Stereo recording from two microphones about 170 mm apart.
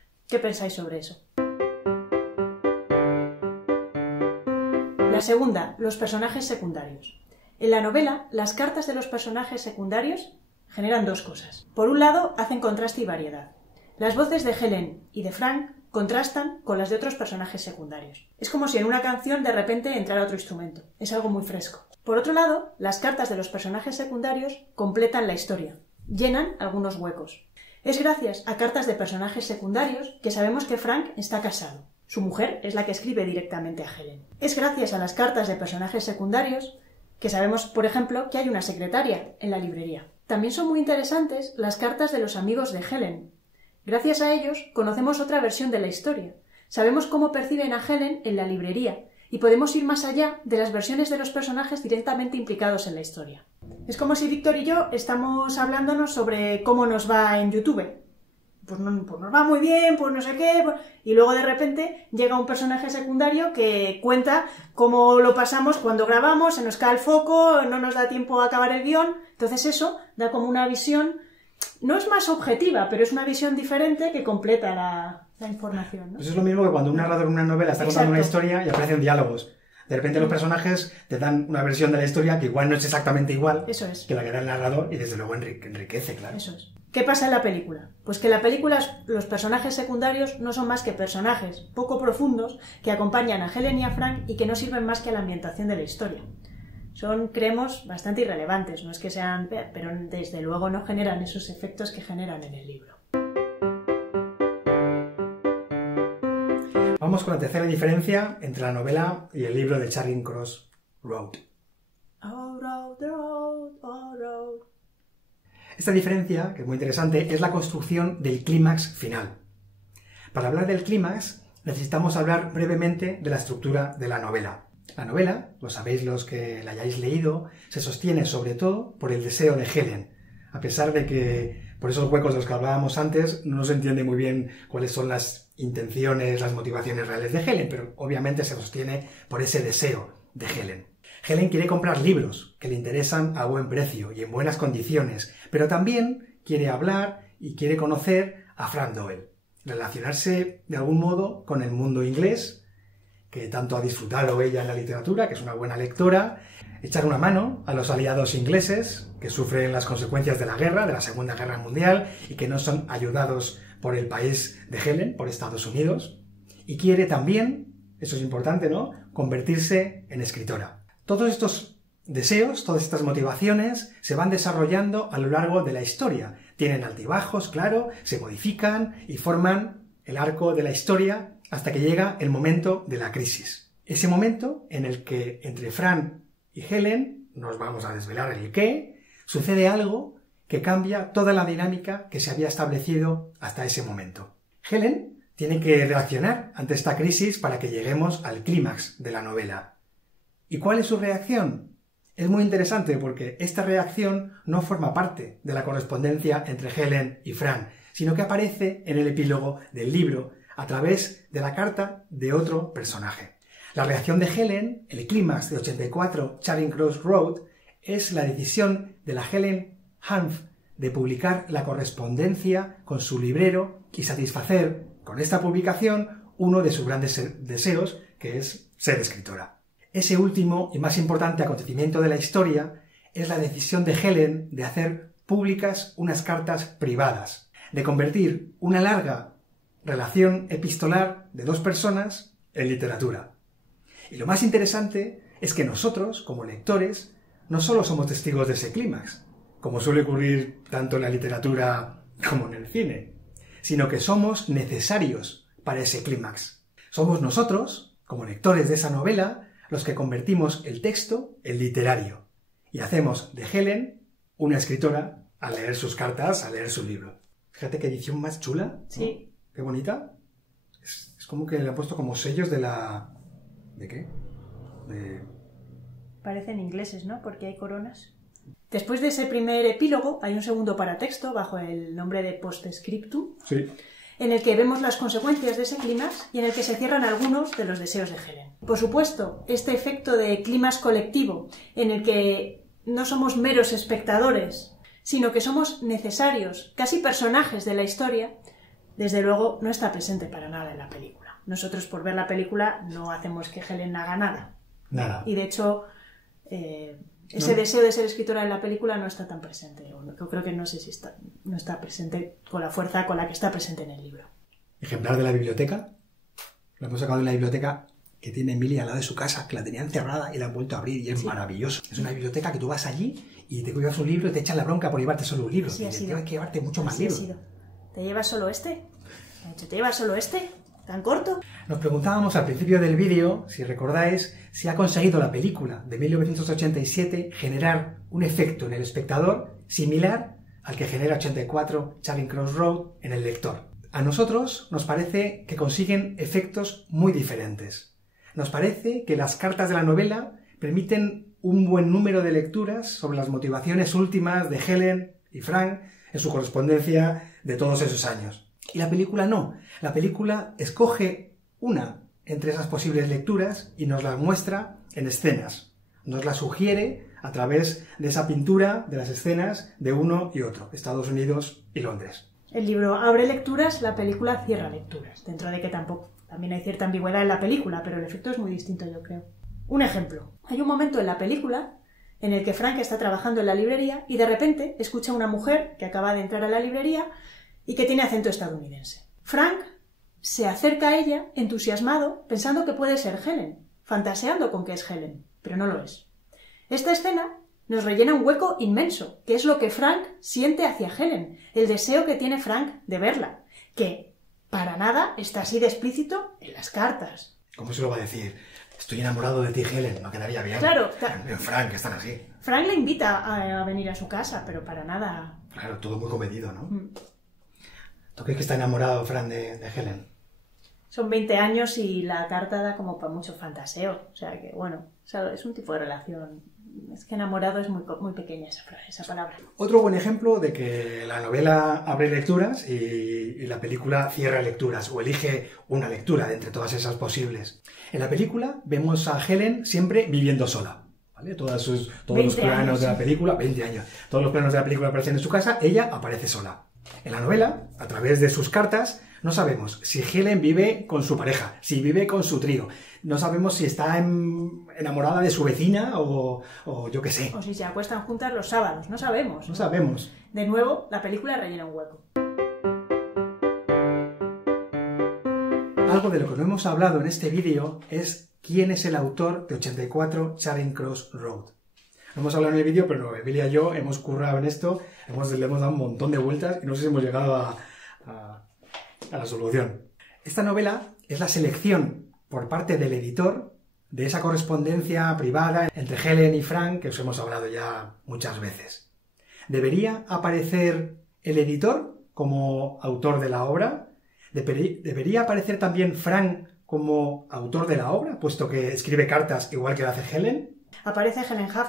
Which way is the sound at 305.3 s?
20° left (ahead or behind).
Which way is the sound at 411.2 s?
10° right (ahead or behind).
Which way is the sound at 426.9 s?
20° left (ahead or behind).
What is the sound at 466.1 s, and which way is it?
A man's voice, 5° right (ahead or behind).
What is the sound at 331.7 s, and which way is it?
Speech, 10° right (ahead or behind).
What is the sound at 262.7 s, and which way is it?
Heart sounds, 10° right (ahead or behind).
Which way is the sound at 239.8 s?
10° right (ahead or behind).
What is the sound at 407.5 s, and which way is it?
Speech, 5° right (ahead or behind).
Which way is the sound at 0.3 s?
20° left (ahead or behind).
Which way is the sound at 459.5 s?
5° right (ahead or behind).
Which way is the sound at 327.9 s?
20° left (ahead or behind).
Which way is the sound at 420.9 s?
20° left (ahead or behind).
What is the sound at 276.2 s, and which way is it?
Speech, 15° left (ahead or behind).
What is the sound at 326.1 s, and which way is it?
Speech, 5° right (ahead or behind).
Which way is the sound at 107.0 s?
10° right (ahead or behind).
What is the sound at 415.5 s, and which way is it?
Speech, 10° right (ahead or behind).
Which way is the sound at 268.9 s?
20° left (ahead or behind).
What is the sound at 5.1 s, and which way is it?
Speech, 20° left (ahead or behind).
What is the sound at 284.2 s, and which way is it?
Speech, 20° left (ahead or behind).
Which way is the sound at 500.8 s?
20° left (ahead or behind).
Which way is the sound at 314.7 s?
5° right (ahead or behind).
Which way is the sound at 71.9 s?
20° left (ahead or behind).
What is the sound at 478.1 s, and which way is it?
A man's voice, 5° right (ahead or behind).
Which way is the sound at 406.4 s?
20° left (ahead or behind).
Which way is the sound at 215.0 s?
10° right (ahead or behind).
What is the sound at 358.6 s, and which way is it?
Speech, 10° right (ahead or behind).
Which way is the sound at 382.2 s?
20° left (ahead or behind).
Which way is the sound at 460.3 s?
20° left (ahead or behind).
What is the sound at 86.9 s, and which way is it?
Speech, 20° left (ahead or behind).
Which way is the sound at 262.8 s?
10° right (ahead or behind).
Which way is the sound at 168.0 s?
10° right (ahead or behind).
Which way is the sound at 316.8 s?
5° right (ahead or behind).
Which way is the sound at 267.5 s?
Centre (ahead or behind).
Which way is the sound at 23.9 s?
20° left (ahead or behind).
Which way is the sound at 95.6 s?
20° left (ahead or behind).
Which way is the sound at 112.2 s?
20° left (ahead or behind).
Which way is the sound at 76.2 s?
5° right (ahead or behind).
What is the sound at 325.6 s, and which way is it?
Speech, 20° left (ahead or behind).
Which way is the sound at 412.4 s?
20° left (ahead or behind).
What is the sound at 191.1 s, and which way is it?
Speech, 10° right (ahead or behind).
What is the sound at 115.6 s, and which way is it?
Speech, 10° right (ahead or behind).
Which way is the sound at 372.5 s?
20° left (ahead or behind).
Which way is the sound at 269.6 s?
10° right (ahead or behind).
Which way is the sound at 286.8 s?
20° left (ahead or behind).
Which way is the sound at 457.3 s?
20° left (ahead or behind).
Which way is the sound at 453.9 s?
10° right (ahead or behind).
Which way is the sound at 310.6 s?
20° left (ahead or behind).